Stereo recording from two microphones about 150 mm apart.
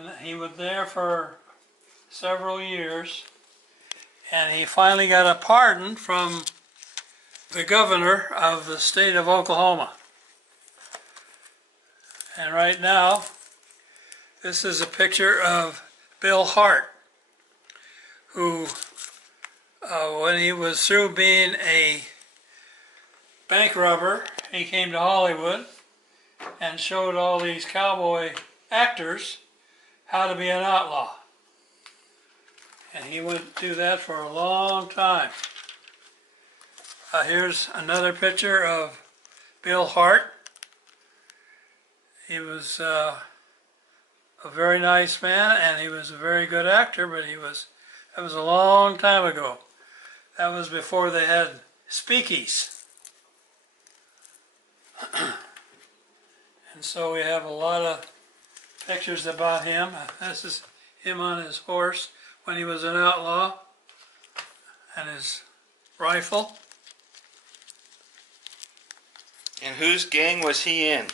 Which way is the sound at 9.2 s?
10° right (ahead or behind).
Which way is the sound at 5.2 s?
10° right (ahead or behind).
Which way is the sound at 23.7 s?
15° right (ahead or behind).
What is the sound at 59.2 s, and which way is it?
Speech, 20° right (ahead or behind).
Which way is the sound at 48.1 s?
15° right (ahead or behind).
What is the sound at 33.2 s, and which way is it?
Speech, centre (ahead or behind).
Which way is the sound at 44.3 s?
15° right (ahead or behind).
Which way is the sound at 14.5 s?
10° right (ahead or behind).